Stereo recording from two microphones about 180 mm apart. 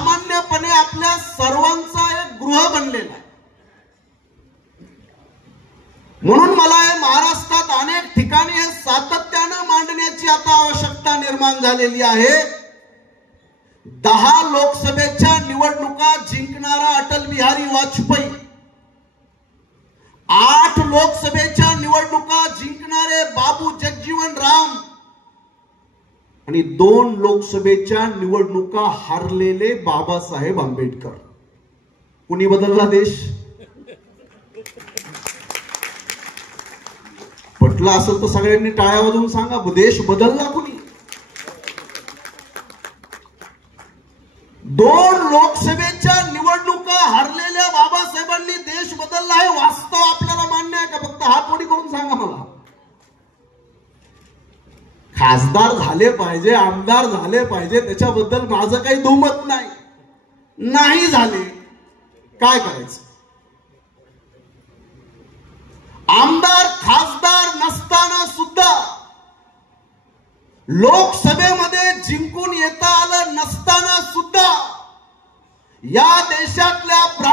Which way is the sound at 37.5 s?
10° left (ahead or behind).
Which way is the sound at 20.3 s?
10° left (ahead or behind).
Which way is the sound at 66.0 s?
10° left (ahead or behind).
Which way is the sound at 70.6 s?
10° left (ahead or behind).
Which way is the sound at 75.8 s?
10° left (ahead or behind).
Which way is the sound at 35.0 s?
45° left (ahead or behind).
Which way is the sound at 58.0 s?
10° left (ahead or behind).